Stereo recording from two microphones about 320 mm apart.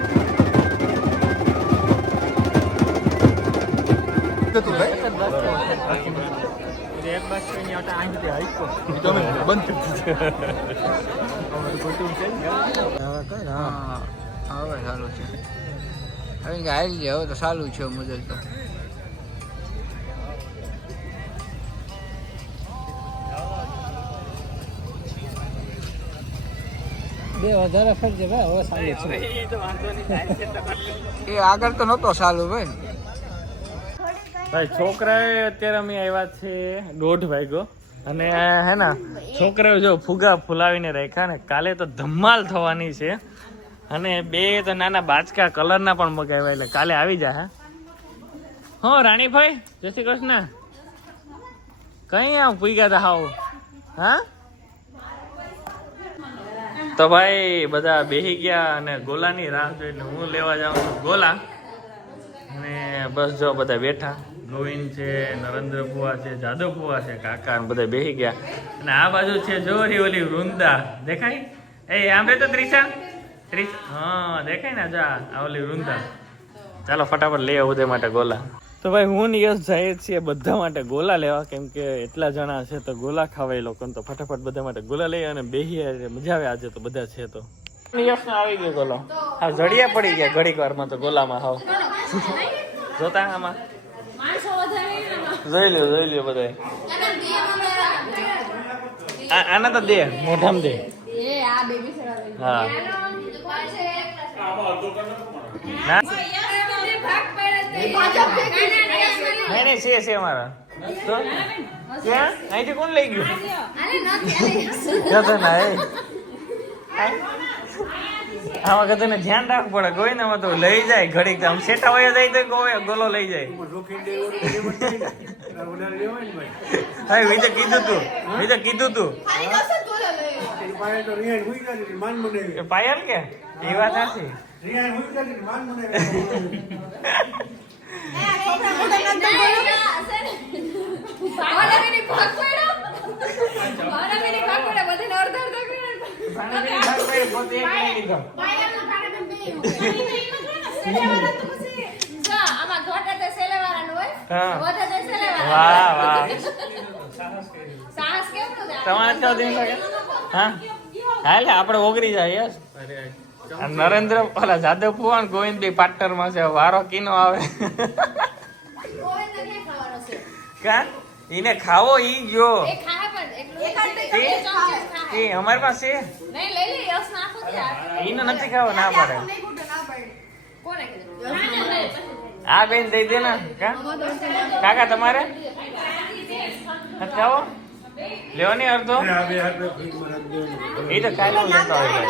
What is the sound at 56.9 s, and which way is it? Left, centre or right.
A man's voice, centre.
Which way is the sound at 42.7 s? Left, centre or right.
Centre.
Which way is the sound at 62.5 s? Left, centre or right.
Centre.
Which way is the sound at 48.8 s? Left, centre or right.
Centre.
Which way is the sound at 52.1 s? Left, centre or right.
Centre.